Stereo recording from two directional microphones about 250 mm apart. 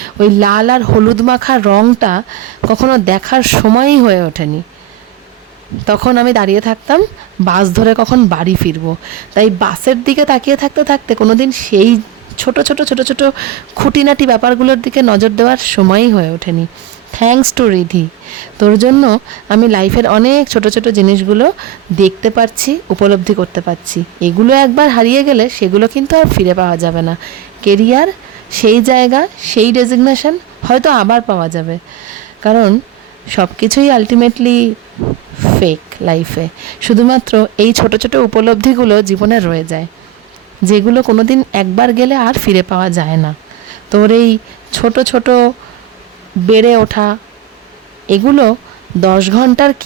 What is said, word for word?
ওই লাল আর হলুদ মাখা রঙটা কখনো দেখার সময়ই হয়ে ওঠেনি। তখন আমি দাঁড়িয়ে থাকতাম বাস ধরে কখন বাড়ি ফিরবো, তাই বাসের দিকে তাকিয়ে থাকতে থাকতে কোনো দিন সেই ছোট ছোট ছোট ছোট খুঁটিনাটি ব্যাপারগুলোর দিকে নজর দেওয়ার সময়ই হয়ে ওঠেনি। থ্যাঙ্কস টু রিধি, তোর জন্য আমি লাইফের অনেক ছোট ছোট জিনিসগুলো দেখতে পাচ্ছি, উপলব্ধি করতে পারছি। এগুলো একবার হারিয়ে গেলে সেগুলো কিন্তু আর ফিরে পাওয়া যাবে না। কেরিয়ার, সেই জায়গা, সেই ডেজিগনেশন হয়তো আবার পাওয়া যাবে, কারণ সব কিছুই আলটিমেটলি ফেক লাইফে। শুধুমাত্র এই ছোট ছোট উপলব্ধিগুলো জীবনে রয়ে যায়, যেগুলো কোনো দিন একবার গেলে আর ফিরে পাওয়া যায় না। তোর এই ছোট ছোট বেড়ে ওঠা এগুলো দশ ঘন্টার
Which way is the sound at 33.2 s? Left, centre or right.
Right.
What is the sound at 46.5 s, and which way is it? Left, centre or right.
Speech, right.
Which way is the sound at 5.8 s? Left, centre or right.
Right.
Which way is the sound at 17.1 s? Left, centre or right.
Right.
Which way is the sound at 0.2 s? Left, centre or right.
Right.